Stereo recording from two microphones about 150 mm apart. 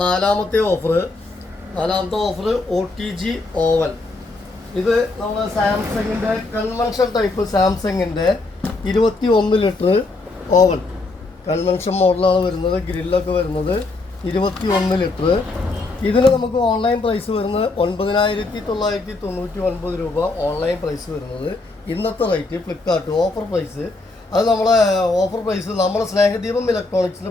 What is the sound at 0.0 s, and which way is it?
Speech, 5° left (ahead or behind).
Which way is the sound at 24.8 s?
Centre (ahead or behind).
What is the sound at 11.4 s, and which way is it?
A man's voice, 40° left (ahead or behind).